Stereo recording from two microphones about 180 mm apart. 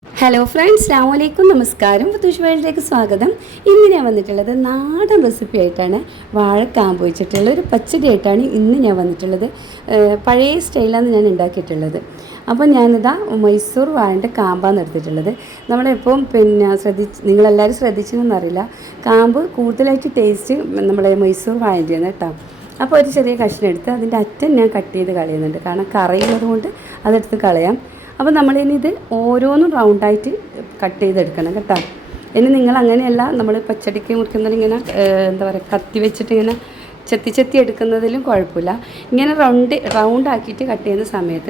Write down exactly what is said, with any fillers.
Hello friends, അസ്സലാമു അലൈക്കും, നമസ്കാരം. ഫത്തൂഷ് വേൾഡിലേക്ക് സ്വാഗതം. ഇന്ന് ഞാൻ വന്നിട്ടുള്ളത് നാടൻ റെസിപ്പി ആയിട്ടാണ്. വാഴക്കാമ്പ് വെച്ചിട്ടുള്ള ഒരു പച്ചടി ആയിട്ടാണ് ഇന്ന് ഞാൻ വന്നിട്ടുള്ളത്. പഴയ സ്റ്റൈലാണ് ഞാൻ ഉണ്ടാക്കിയിട്ടുള്ളത്. അപ്പോൾ ഞാനിതാ മൈസൂർ വാഴൻ്റെ കാമ്പാണ് എടുത്തിട്ടുള്ളത്. നമ്മളെപ്പം പിന്നെ ശ്രദ്ധിച്ച് നിങ്ങളെല്ലാവരും ശ്രദ്ധിച്ചെന്നറിയില്ല, കാമ്പ് കൂടുതലായിട്ട് ടേസ്റ്റ് നമ്മളെ മൈസൂർ വാഴൻ്റെയാണ് കേട്ടോ. അപ്പോൾ ഒരു ചെറിയ കഷ്ണം എടുത്ത് അതിൻ്റെ അറ്റം ഞാൻ കട്ട് ചെയ്ത് കളയുന്നുണ്ട്, കാരണം കറിയുള്ളത് കൊണ്ട് അതെടുത്ത് കളയാം. അപ്പോൾ നമ്മളിനി ഇത് ഓരോന്നും റൗണ്ടായിട്ട് കട്ട് ചെയ്തെടുക്കണം കേട്ടോ. ഇനി നിങ്ങൾ അങ്ങനെയല്ല, നമ്മൾ പച്ചടിക്ക് മുറിക്കുന്നതിൽ ഇങ്ങനെ എന്താ പറയുക കത്തി വെച്ചിട്ട് ഇങ്ങനെ ചെത്തി ചെത്തി എടുക്കുന്നതിലും കുഴപ്പമില്ല. ഇങ്ങനെ റൗണ്ട് റൗണ്ട് ആക്കിയിട്ട് കട്ട് ചെയ്യുന്ന സമയത്ത്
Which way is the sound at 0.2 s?
50° right (ahead or behind).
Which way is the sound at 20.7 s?
10° right (ahead or behind).